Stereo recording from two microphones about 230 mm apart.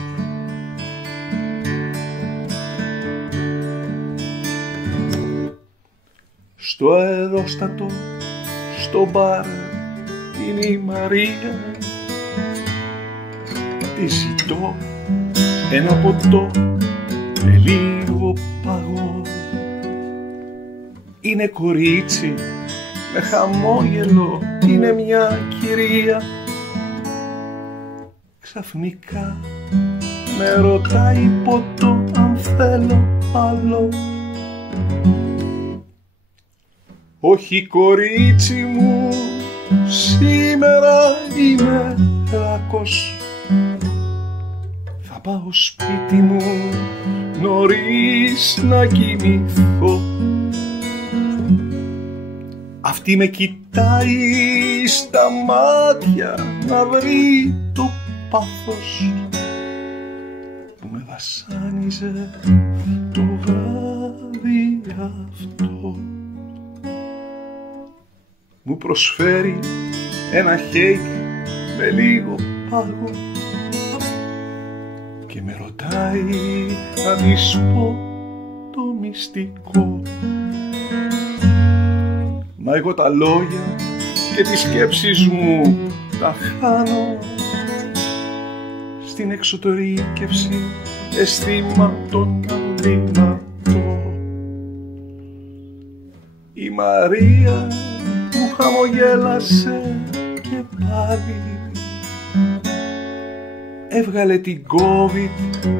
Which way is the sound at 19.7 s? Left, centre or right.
Right.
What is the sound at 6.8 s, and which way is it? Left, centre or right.
Music, right.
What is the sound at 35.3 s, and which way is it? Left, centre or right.
Guitar, right.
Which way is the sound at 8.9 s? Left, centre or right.
Right.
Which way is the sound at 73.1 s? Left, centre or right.
Right.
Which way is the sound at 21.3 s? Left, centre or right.
Right.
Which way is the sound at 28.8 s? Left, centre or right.
Right.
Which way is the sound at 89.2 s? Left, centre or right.
Right.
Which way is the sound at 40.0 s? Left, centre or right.
Right.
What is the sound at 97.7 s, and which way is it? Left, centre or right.
Music, right.